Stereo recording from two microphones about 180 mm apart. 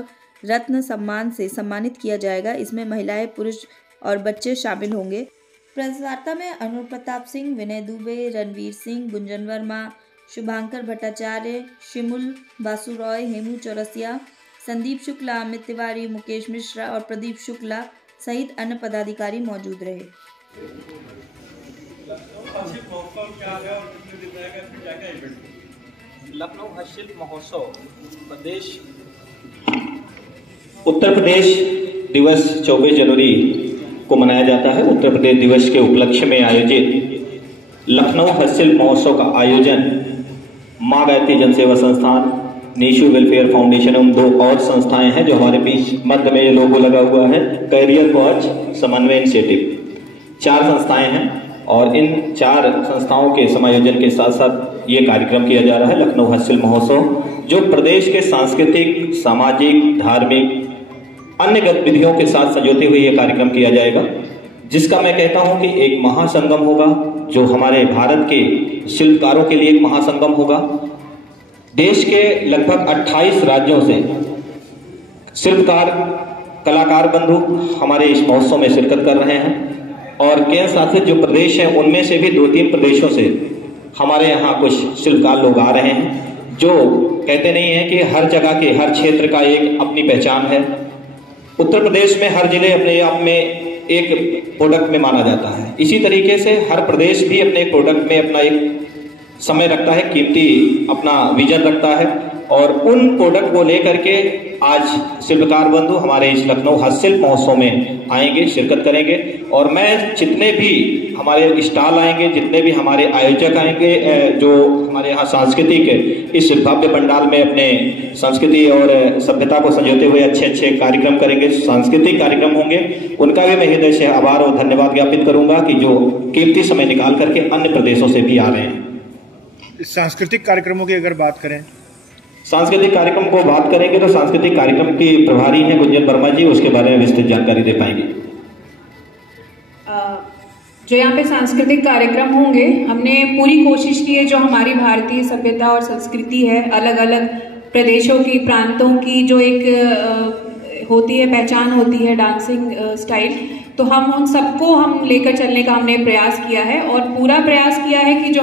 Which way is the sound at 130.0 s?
75° right (ahead or behind).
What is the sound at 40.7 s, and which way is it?
A man's voice, 45° left (ahead or behind).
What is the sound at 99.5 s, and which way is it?
A man's voice, 50° left (ahead or behind).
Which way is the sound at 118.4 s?
50° left (ahead or behind).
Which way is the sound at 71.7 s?
50° left (ahead or behind).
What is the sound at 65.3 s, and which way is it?
A man's voice, 45° left (ahead or behind).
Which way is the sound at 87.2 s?
50° left (ahead or behind).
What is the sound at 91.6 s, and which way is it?
A man's voice, 50° left (ahead or behind).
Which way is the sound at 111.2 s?
55° left (ahead or behind).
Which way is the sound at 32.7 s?
50° left (ahead or behind).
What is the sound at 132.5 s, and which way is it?
A man's voice, 50° left (ahead or behind).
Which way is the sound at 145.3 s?
50° left (ahead or behind).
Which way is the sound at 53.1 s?
50° left (ahead or behind).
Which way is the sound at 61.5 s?
40° left (ahead or behind).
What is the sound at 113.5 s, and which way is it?
A man's voice, 50° left (ahead or behind).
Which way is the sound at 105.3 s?
50° left (ahead or behind).